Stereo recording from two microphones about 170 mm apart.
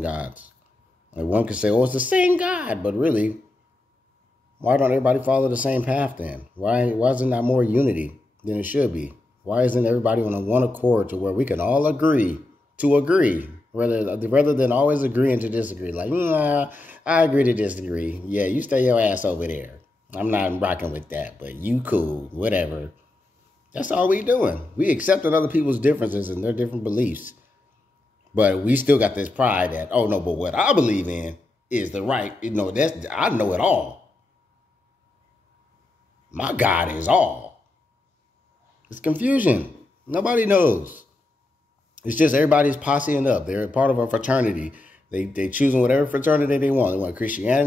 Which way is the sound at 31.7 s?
10° right (ahead or behind).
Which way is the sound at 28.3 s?
10° right (ahead or behind).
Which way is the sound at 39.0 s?
10° right (ahead or behind).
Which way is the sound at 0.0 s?
10° right (ahead or behind).